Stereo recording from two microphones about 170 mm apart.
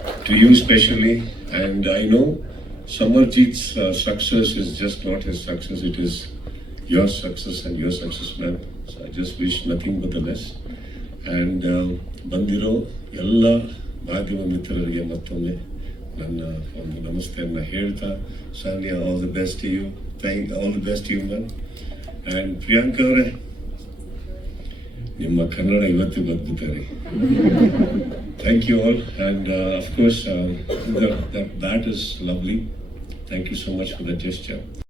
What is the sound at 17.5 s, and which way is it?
A man's voice, 30° right (ahead or behind).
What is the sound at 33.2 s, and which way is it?
A man's voice, 30° right (ahead or behind).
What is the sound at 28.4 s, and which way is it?
A man's voice, 30° right (ahead or behind).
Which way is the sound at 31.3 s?
30° right (ahead or behind).